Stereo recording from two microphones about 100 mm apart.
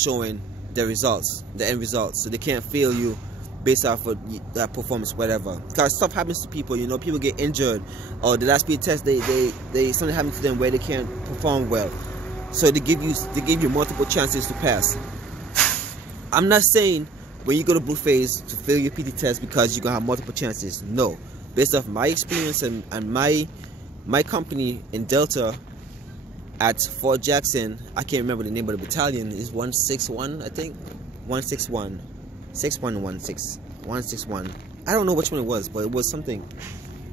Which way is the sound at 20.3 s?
10° right (ahead or behind).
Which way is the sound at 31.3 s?
30° right (ahead or behind).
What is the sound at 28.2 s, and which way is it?
Speech, 45° right (ahead or behind).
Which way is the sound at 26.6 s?
25° right (ahead or behind).